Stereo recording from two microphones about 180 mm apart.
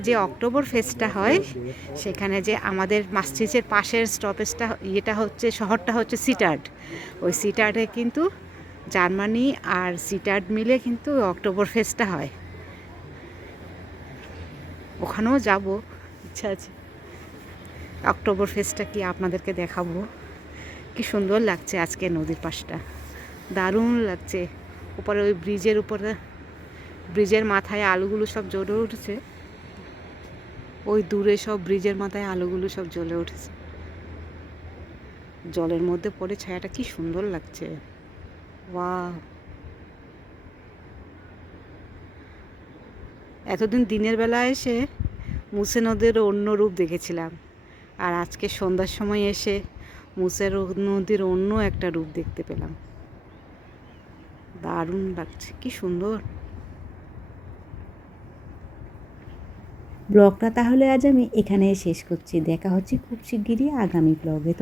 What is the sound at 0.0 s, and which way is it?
Speech, centre (ahead or behind).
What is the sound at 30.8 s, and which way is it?
Speech, centre (ahead or behind).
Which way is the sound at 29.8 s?
70° left (ahead or behind).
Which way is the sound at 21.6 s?
5° left (ahead or behind).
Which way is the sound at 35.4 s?
Centre (ahead or behind).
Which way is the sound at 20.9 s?
10° left (ahead or behind).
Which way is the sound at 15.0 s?
5° left (ahead or behind).